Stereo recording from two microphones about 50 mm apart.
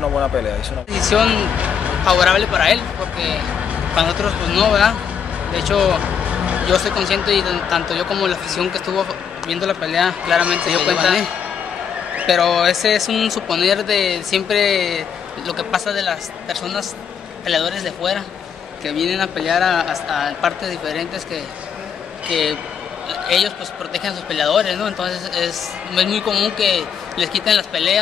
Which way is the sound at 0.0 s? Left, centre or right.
Centre.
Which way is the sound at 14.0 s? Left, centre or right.
Centre.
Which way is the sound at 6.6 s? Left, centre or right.
Centre.